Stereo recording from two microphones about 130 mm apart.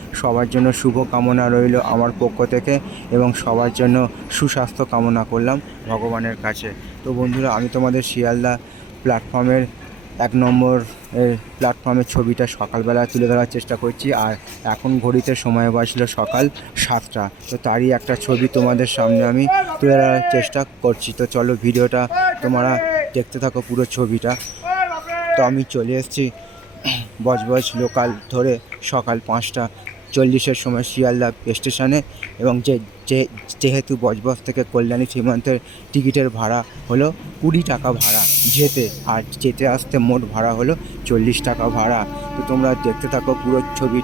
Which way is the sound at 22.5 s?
50° right (ahead or behind).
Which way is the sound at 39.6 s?
70° right (ahead or behind).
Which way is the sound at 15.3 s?
75° right (ahead or behind).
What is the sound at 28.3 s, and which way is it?
Speech, 40° right (ahead or behind).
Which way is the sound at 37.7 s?
45° right (ahead or behind).